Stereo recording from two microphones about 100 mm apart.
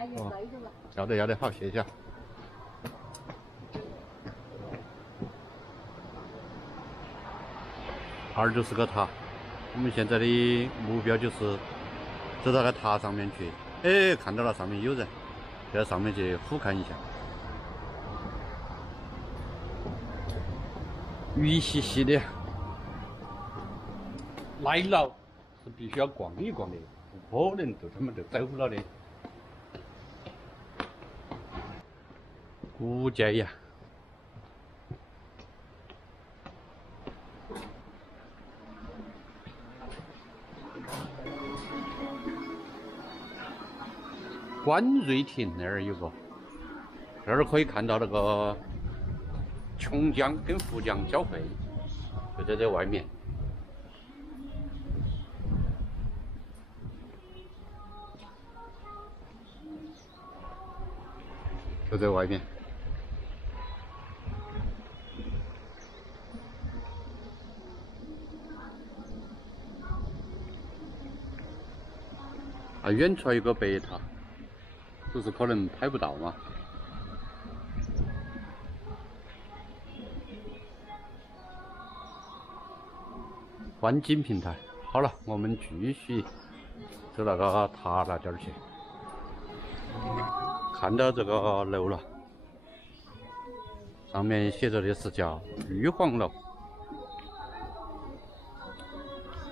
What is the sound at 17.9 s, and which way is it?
Vehicle, 35° left (ahead or behind).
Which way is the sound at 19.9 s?
35° left (ahead or behind).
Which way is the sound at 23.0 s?
35° left (ahead or behind).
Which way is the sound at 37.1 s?
20° right (ahead or behind).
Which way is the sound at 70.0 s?
40° right (ahead or behind).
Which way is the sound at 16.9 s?
35° left (ahead or behind).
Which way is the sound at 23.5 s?
30° left (ahead or behind).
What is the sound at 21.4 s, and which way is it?
A man's voice, 5° left (ahead or behind).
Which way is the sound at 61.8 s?
5° right (ahead or behind).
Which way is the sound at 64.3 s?
25° right (ahead or behind).